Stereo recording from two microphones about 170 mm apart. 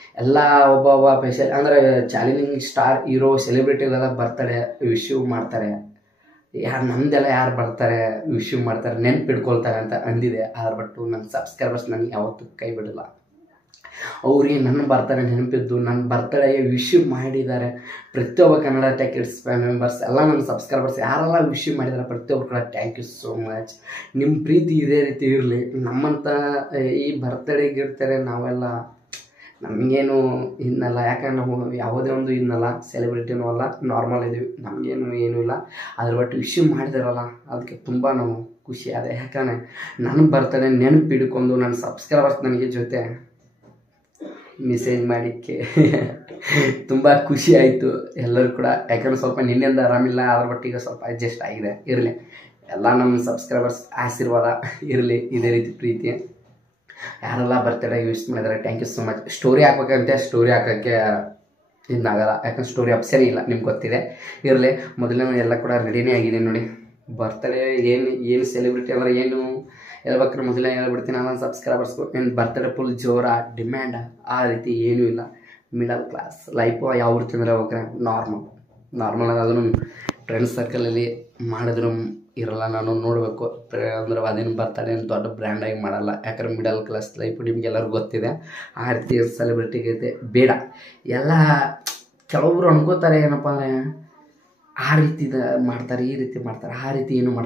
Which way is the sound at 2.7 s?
20° right (ahead or behind).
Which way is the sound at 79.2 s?
15° right (ahead or behind).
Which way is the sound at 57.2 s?
20° right (ahead or behind).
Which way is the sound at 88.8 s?
15° right (ahead or behind).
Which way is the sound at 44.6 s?
15° right (ahead or behind).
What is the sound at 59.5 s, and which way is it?
Speech, 15° right (ahead or behind).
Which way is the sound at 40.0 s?
15° right (ahead or behind).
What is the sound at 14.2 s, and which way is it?
Speech, 20° right (ahead or behind).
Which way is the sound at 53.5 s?
15° right (ahead or behind).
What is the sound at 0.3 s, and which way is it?
Speech, 15° right (ahead or behind).